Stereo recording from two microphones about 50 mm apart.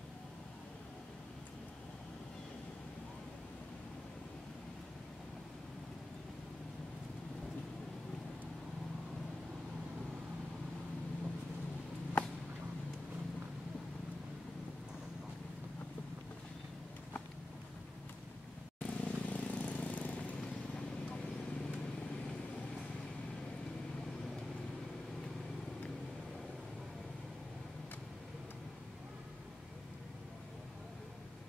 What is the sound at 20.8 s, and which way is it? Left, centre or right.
Clip-clop, centre.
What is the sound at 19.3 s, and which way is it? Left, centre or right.
Vehicle, left.